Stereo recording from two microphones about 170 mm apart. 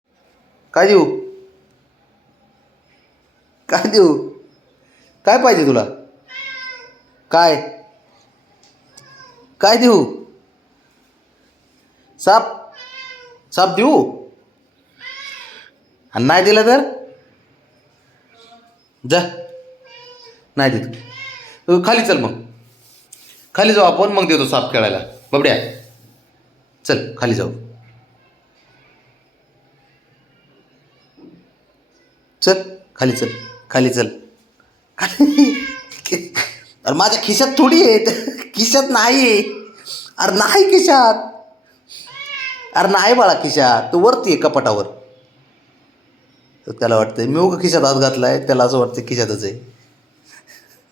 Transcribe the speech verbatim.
काय देऊ काय देऊ काय पाहिजे तुला काय काय देऊ साप साप देऊ आणि नाही दिलं तर जा नाही देत खाली चल मग खाली जाऊ आपण मग देतो साप खेळायला बबड्या चल खाली जाऊ चल खाली चल खाली चल अरे माझ्या खिशात थोडी आहे खिशात नाही अरे नाही खिशात अरे नाही बाळा खिशात तो वरती आहे कपाटावर त्याला वाटतंय मी उगा खिशात हात घातलाय त्याला असं वाटतं खिशातच आहे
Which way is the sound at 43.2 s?
30° left (ahead or behind).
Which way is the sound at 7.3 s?
20° left (ahead or behind).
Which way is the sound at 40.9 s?
25° left (ahead or behind).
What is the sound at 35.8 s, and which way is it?
Cat, 30° left (ahead or behind).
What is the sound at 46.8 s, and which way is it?
Cat, 15° left (ahead or behind).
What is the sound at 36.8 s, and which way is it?
A woman's voice, 30° left (ahead or behind).